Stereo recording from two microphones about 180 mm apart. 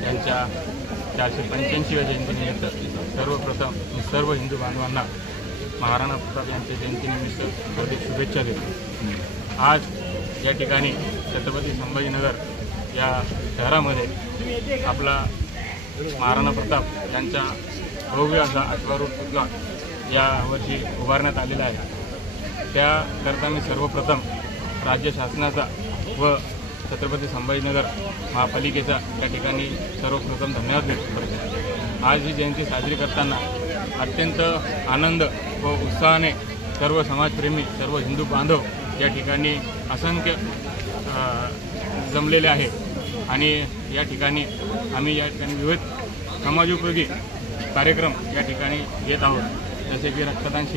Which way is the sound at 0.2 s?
30° left (ahead or behind).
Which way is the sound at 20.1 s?
35° left (ahead or behind).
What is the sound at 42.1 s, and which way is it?
Speech, 35° left (ahead or behind).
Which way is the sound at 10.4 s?
35° left (ahead or behind).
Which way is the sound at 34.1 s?
35° left (ahead or behind).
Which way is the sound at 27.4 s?
35° left (ahead or behind).